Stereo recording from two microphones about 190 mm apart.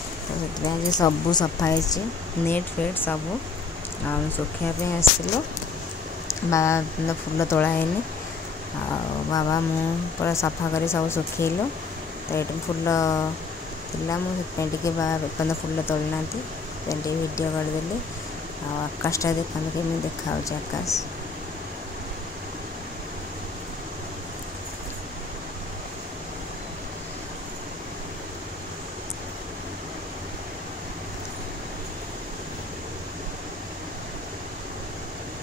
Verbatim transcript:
तो सब सफा नेट फेट सब सुखापी आसलु बाबा फूल तोड़ानी बाबा मु पूरा सफा कर सब सुखेलु तो ये फूल थिला मुझे बाबा फूल तोड़ना वीडियो करदेली आकाशटा देखा केमी देखा आकाश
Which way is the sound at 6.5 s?
15° left (ahead or behind).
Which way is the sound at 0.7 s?
20° left (ahead or behind).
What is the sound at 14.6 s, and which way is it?
Speech, 15° left (ahead or behind).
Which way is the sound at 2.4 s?
10° left (ahead or behind).